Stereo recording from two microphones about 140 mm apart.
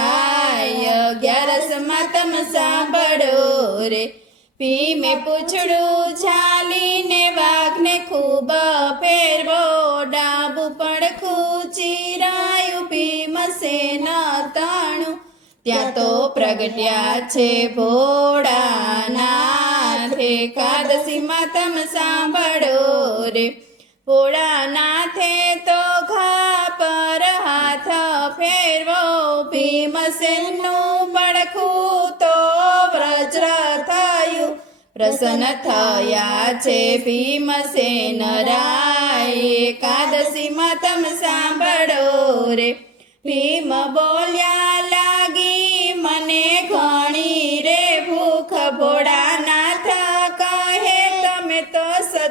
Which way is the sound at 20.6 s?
35° right (ahead or behind).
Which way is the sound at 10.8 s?
50° right (ahead or behind).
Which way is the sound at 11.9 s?
55° right (ahead or behind).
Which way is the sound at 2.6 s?
55° right (ahead or behind).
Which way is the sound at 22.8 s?
60° right (ahead or behind).